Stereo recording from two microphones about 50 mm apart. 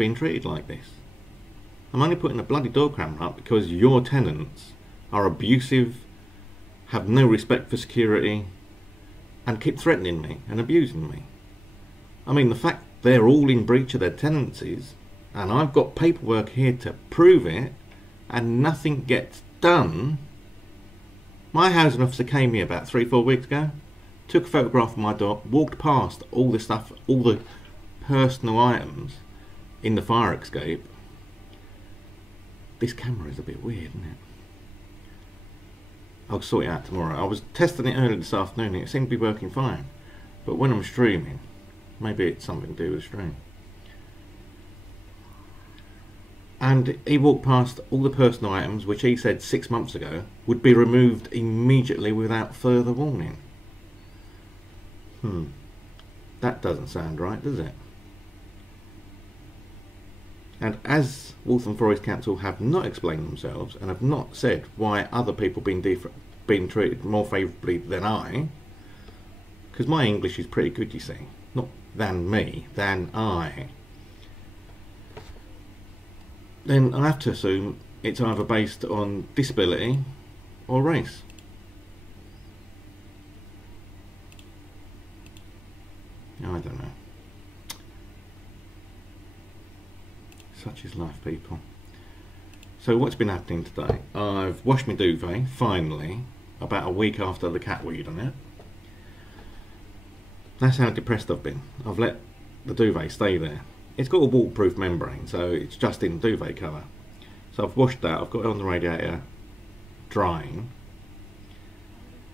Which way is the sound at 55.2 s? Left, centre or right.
Centre.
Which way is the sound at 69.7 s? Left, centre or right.
Centre.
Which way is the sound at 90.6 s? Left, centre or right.
Centre.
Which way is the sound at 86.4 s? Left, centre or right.
Centre.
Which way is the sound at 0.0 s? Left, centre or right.
Centre.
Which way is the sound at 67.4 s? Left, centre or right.
Centre.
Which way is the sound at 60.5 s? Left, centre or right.
Centre.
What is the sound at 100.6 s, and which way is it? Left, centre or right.
A man's voice, centre.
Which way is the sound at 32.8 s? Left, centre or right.
Centre.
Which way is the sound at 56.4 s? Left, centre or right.
Centre.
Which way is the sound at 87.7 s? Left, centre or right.
Centre.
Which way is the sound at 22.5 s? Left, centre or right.
Centre.